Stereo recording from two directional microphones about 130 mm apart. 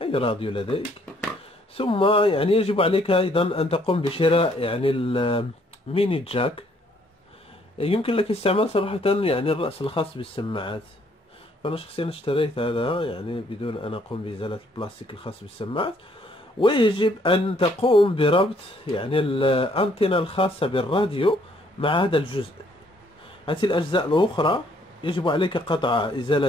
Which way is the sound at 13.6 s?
45° left (ahead or behind).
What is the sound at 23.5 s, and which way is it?
Speech, 40° left (ahead or behind).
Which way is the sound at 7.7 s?
45° left (ahead or behind).